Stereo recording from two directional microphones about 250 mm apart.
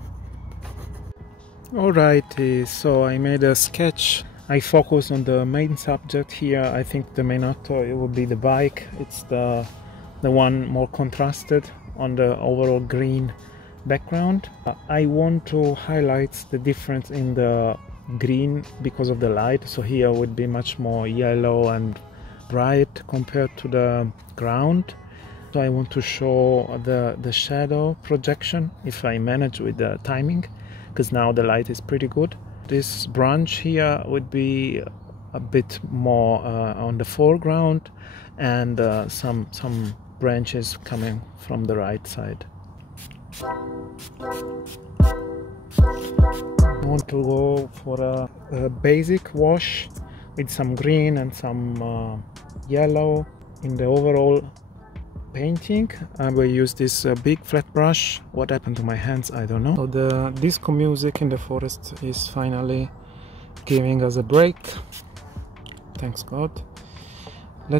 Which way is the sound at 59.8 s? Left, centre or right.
Right.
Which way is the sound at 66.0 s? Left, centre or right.
Right.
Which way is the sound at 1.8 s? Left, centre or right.
Left.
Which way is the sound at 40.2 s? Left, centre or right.
Left.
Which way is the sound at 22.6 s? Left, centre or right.
Left.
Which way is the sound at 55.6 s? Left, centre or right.
Left.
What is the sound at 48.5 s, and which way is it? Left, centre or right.
Speech, left.